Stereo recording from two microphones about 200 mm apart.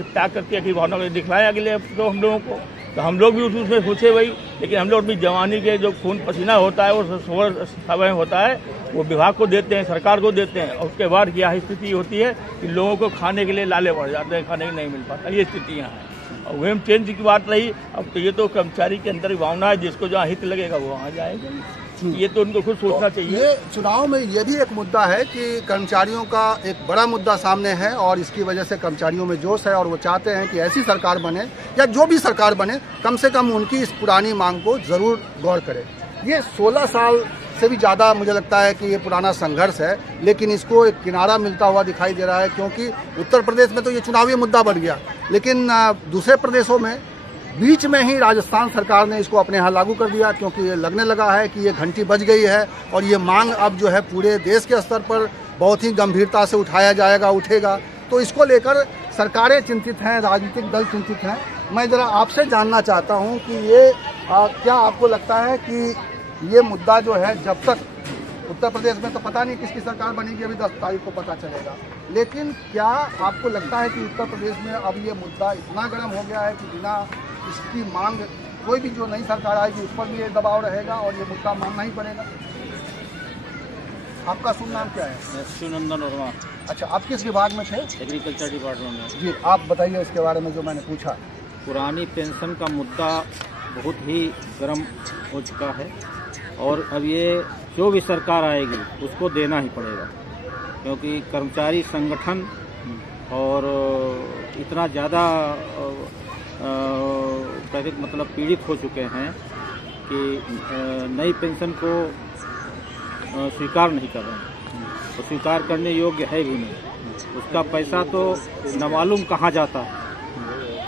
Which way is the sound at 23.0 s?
15° left (ahead or behind).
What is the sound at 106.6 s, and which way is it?
Speech, 10° left (ahead or behind).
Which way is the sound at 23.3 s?
25° right (ahead or behind).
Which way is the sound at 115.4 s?
10° left (ahead or behind).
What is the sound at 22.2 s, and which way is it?
Speech, 5° left (ahead or behind).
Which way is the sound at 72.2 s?
5° right (ahead or behind).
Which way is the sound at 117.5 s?
10° left (ahead or behind).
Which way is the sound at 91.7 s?
10° left (ahead or behind).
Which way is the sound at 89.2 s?
10° right (ahead or behind).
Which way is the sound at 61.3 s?
5° right (ahead or behind).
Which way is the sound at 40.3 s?
Centre (ahead or behind).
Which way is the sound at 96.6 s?
10° left (ahead or behind).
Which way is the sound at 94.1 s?
10° left (ahead or behind).